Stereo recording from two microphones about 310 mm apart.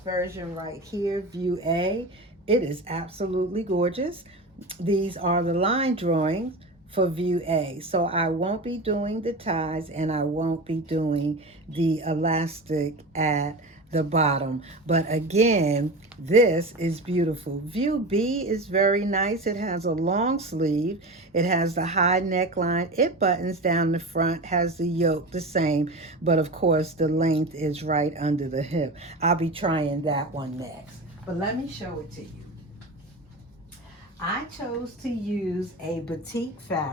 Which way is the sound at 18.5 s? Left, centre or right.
Centre.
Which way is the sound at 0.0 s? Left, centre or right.
Centre.